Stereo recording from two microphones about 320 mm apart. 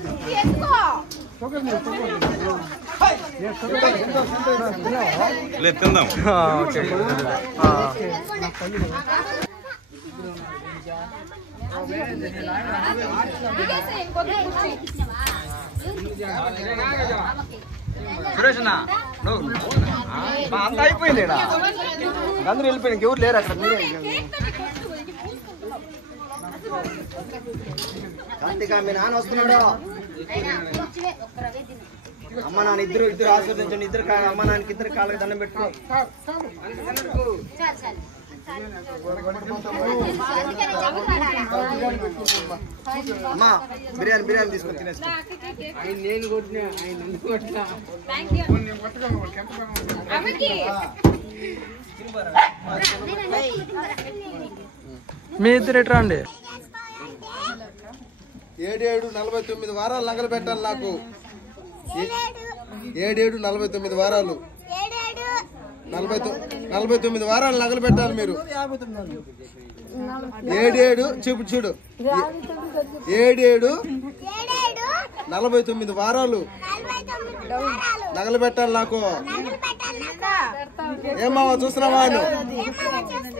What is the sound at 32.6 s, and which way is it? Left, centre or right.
A man's voice, right.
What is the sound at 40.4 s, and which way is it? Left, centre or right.
A man's voice, right.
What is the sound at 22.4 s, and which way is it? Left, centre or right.
Speech, centre.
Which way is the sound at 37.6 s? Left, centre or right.
Right.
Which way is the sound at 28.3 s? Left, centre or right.
Right.